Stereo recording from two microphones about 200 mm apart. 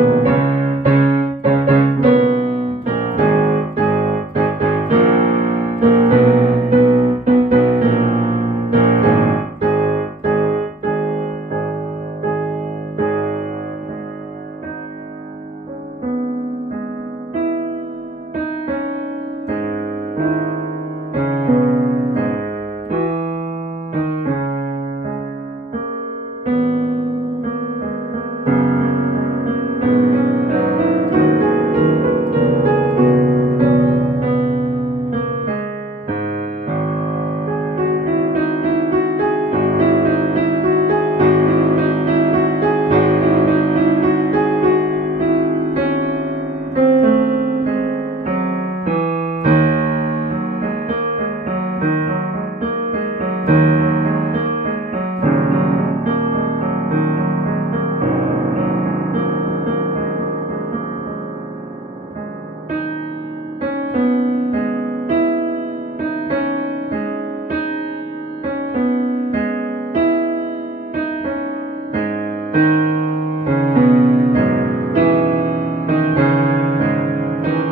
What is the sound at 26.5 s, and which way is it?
Music, 35° right (ahead or behind).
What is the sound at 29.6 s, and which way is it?
Music, 35° right (ahead or behind).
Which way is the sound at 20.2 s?
40° right (ahead or behind).